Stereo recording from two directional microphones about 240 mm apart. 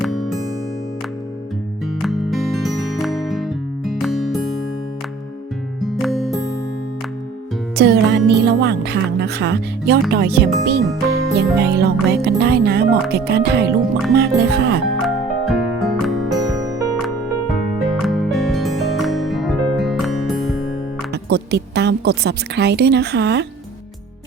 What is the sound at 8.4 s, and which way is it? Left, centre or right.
Speech, right.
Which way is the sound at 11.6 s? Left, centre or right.
Right.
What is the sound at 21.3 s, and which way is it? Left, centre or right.
A woman's voice, right.